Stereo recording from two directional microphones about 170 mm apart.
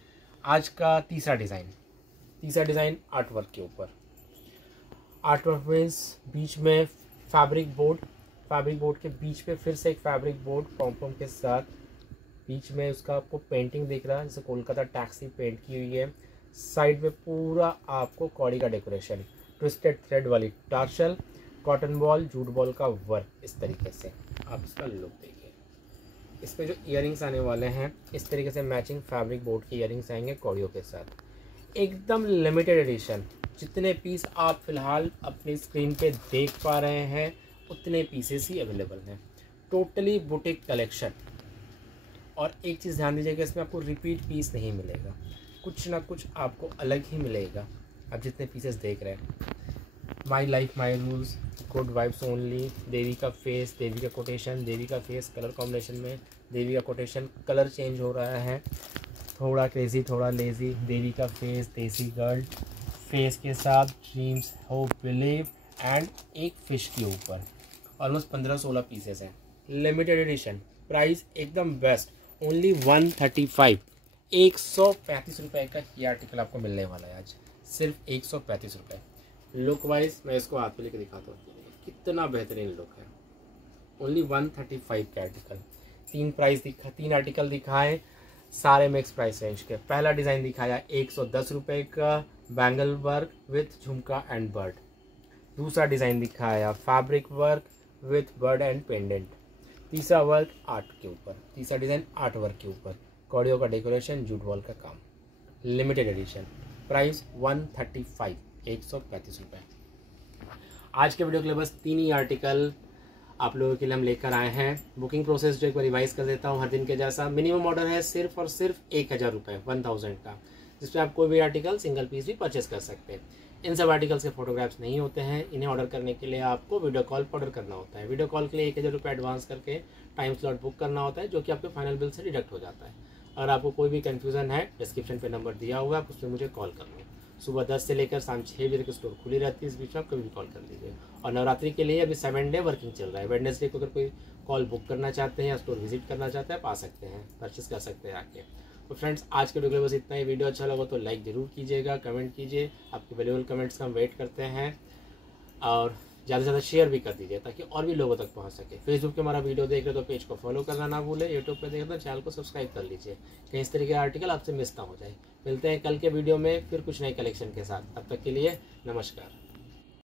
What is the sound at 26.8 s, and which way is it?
Speech, 15° right (ahead or behind).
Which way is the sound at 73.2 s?
40° right (ahead or behind).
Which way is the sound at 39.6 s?
40° right (ahead or behind).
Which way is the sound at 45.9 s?
25° right (ahead or behind).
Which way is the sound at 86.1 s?
40° right (ahead or behind).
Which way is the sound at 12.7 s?
20° right (ahead or behind).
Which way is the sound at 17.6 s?
15° right (ahead or behind).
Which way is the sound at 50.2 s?
30° right (ahead or behind).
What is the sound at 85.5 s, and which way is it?
Speech, 30° right (ahead or behind).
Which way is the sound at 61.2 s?
25° right (ahead or behind).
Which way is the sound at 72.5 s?
65° right (ahead or behind).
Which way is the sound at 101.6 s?
35° right (ahead or behind).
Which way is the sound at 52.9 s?
35° right (ahead or behind).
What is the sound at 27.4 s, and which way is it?
Speech, centre (ahead or behind).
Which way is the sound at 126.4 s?
5° right (ahead or behind).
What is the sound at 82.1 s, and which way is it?
Speech, 40° right (ahead or behind).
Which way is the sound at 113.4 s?
25° right (ahead or behind).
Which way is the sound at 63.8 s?
30° right (ahead or behind).